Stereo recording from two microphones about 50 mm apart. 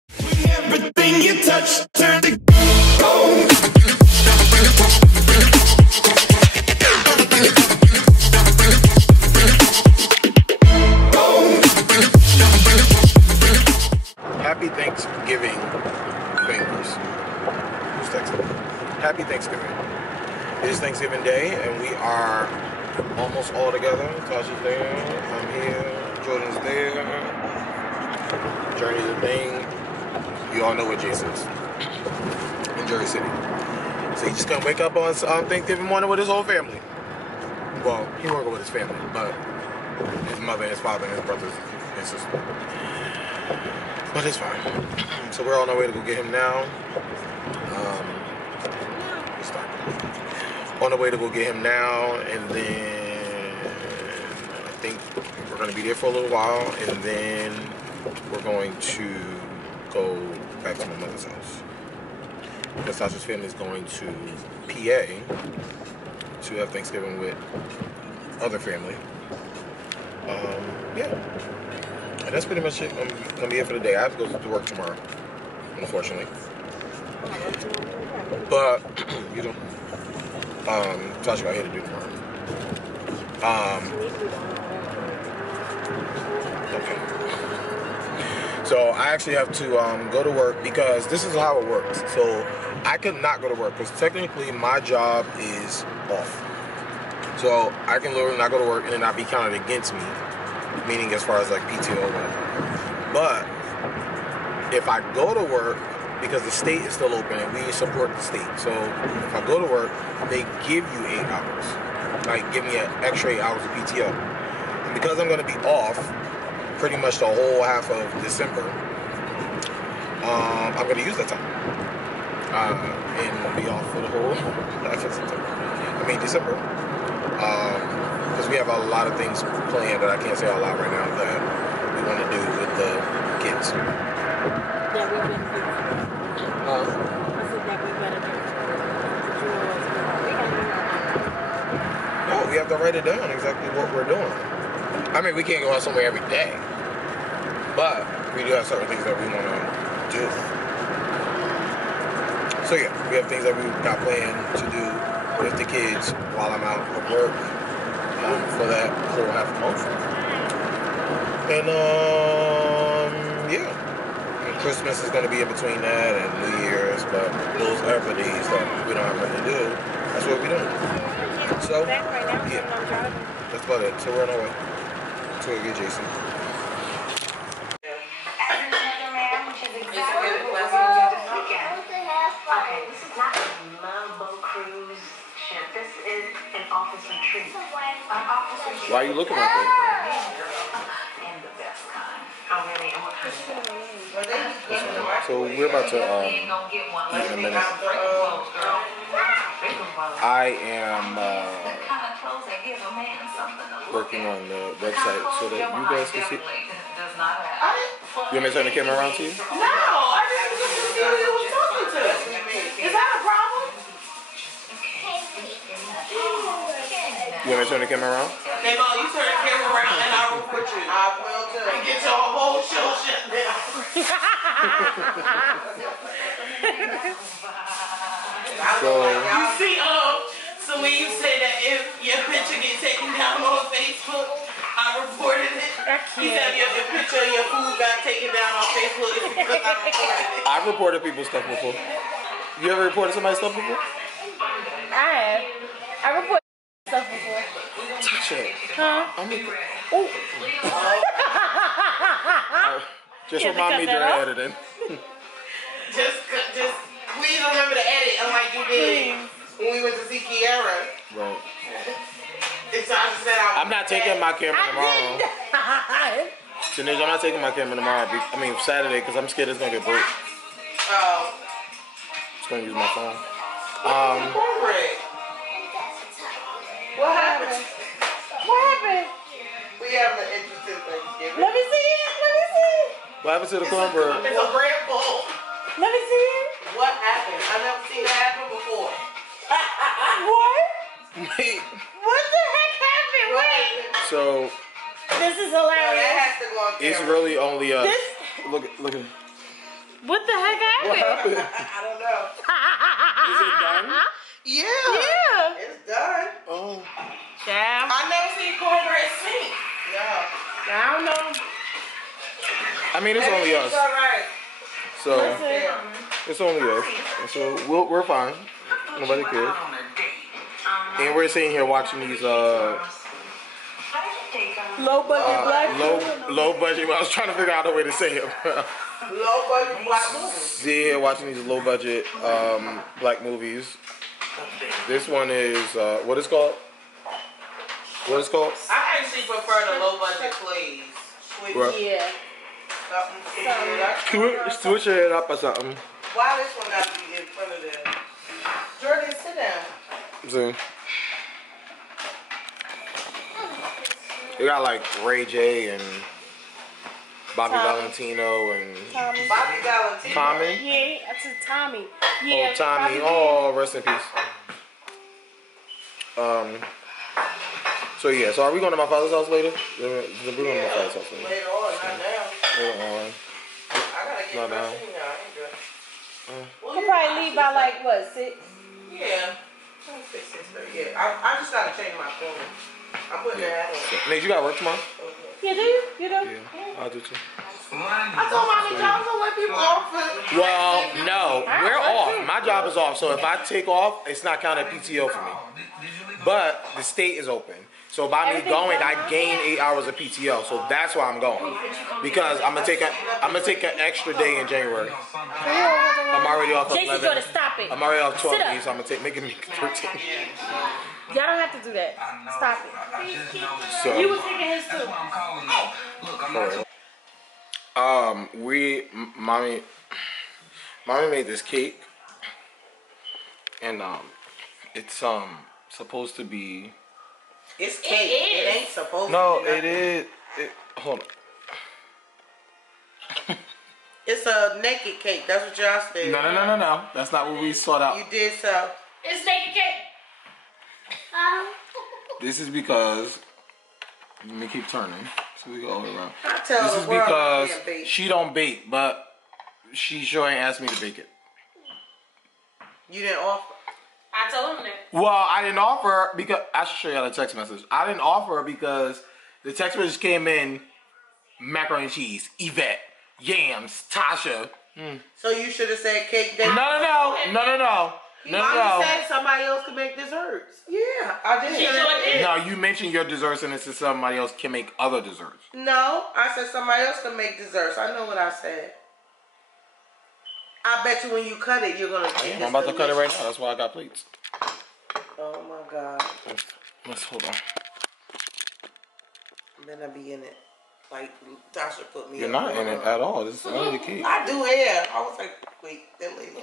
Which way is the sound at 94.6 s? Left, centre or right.
Centre.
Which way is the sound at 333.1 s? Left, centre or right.
Centre.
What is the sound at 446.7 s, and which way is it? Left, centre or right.
Speech, centre.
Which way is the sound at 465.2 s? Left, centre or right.
Right.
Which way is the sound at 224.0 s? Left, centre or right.
Right.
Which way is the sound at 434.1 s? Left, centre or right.
Right.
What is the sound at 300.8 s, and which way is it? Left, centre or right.
Chatter, left.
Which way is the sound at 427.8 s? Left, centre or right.
Right.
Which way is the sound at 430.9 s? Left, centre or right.
Left.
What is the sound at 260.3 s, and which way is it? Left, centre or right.
Speech, right.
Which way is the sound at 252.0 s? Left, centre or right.
Right.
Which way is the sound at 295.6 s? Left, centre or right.
Right.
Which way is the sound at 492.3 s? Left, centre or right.
Left.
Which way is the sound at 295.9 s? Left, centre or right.
Right.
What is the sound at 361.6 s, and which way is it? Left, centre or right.
Speech, right.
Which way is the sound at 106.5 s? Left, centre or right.
Centre.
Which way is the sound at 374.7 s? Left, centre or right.
Centre.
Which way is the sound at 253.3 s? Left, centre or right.
Centre.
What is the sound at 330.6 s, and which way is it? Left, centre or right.
Speech, centre.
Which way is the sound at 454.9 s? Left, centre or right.
Centre.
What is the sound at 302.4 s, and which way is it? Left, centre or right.
Snicker, left.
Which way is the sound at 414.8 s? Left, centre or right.
Centre.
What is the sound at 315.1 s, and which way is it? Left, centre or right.
Speech, centre.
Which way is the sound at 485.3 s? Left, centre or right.
Left.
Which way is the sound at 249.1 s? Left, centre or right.
Centre.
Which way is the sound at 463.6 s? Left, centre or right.
Centre.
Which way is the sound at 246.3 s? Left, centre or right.
Right.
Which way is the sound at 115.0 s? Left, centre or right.
Centre.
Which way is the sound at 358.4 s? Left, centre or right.
Right.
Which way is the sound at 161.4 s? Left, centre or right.
Centre.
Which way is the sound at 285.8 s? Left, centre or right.
Right.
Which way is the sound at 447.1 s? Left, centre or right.
Centre.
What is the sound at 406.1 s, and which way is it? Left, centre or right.
Speech, centre.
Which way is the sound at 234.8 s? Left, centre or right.
Right.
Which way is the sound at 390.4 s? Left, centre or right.
Centre.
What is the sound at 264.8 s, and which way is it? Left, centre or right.
A child's voice, right.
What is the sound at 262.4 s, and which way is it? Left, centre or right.
Speech, right.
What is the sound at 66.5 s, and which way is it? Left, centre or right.
Speech, centre.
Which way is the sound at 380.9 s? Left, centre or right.
Right.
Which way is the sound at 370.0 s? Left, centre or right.
Centre.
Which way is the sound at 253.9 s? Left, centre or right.
Right.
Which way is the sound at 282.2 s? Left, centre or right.
Right.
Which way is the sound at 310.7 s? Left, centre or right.
Centre.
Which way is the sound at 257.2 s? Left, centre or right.
Right.